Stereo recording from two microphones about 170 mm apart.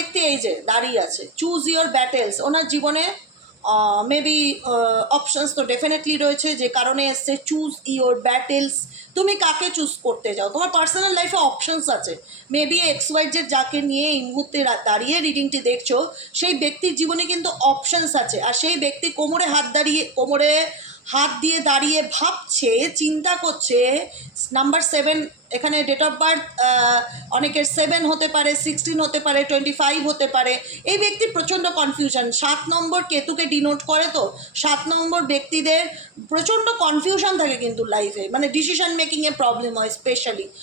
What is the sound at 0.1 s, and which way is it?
Speech, 40° right (ahead or behind).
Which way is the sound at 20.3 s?
45° right (ahead or behind).